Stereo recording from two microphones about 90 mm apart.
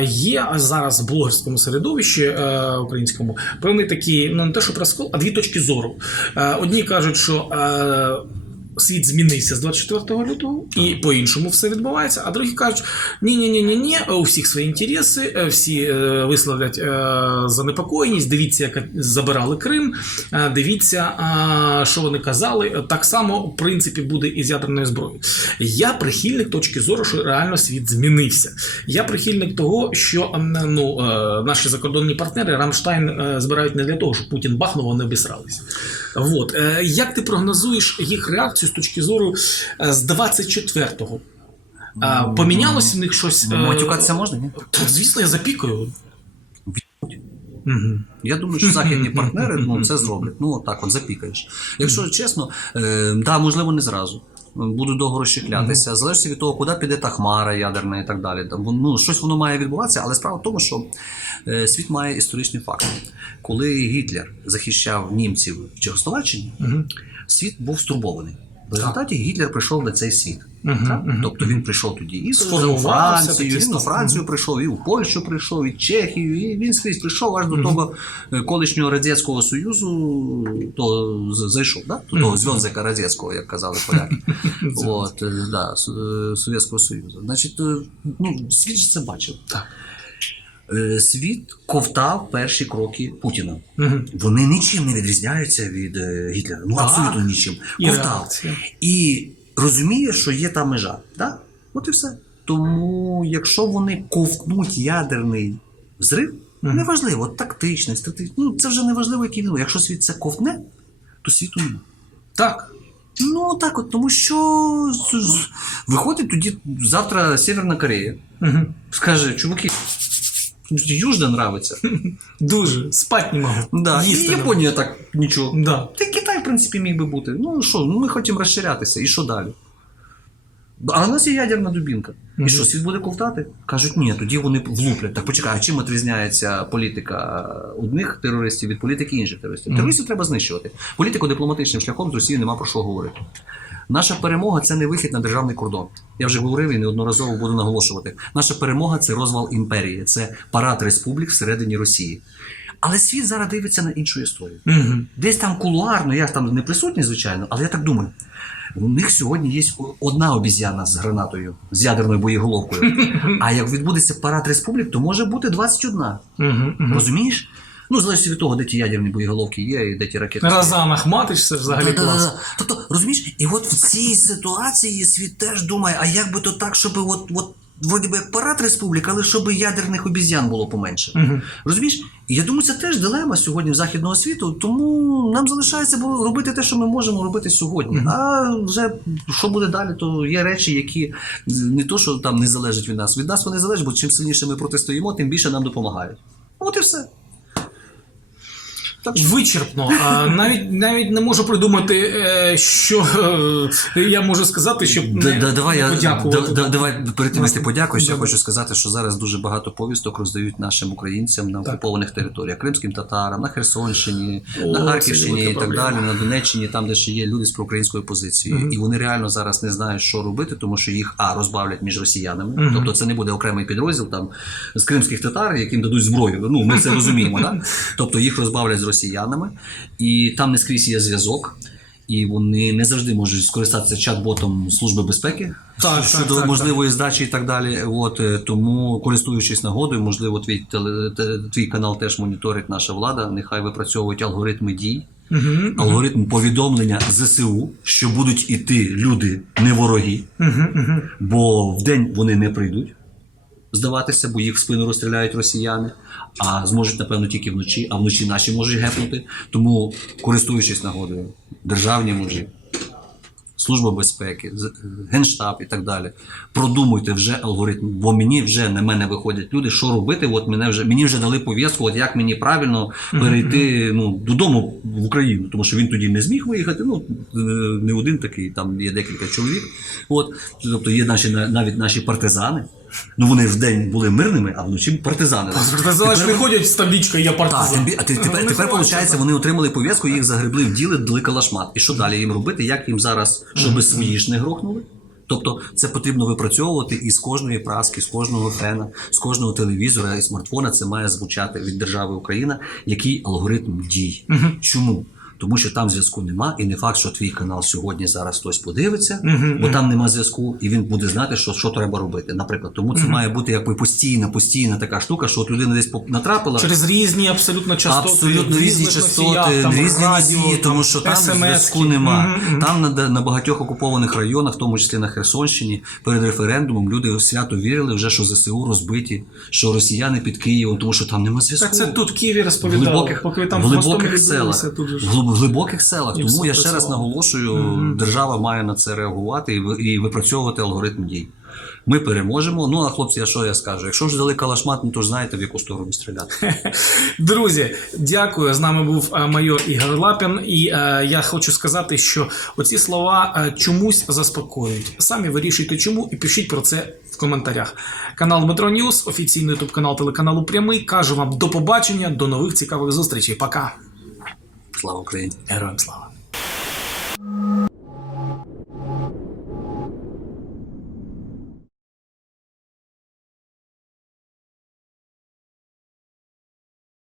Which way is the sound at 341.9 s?
15° right (ahead or behind).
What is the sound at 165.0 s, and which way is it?
Speech, 20° right (ahead or behind).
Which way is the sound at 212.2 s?
20° right (ahead or behind).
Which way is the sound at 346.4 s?
40° left (ahead or behind).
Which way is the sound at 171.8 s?
30° right (ahead or behind).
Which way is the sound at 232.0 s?
20° right (ahead or behind).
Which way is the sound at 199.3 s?
40° left (ahead or behind).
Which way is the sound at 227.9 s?
25° right (ahead or behind).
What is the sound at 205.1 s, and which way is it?
Speech, 15° right (ahead or behind).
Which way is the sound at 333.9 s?
20° right (ahead or behind).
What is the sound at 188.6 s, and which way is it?
Speech, 20° right (ahead or behind).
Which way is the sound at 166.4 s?
35° left (ahead or behind).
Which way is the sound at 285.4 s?
40° left (ahead or behind).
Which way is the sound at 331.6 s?
35° left (ahead or behind).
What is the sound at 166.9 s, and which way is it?
Speech, 20° right (ahead or behind).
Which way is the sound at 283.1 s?
20° right (ahead or behind).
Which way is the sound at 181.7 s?
15° right (ahead or behind).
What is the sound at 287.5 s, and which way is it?
Speech, 30° right (ahead or behind).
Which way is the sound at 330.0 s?
10° right (ahead or behind).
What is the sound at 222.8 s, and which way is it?
Speech, 25° right (ahead or behind).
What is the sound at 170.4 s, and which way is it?
Speech, 40° left (ahead or behind).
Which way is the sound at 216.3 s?
15° right (ahead or behind).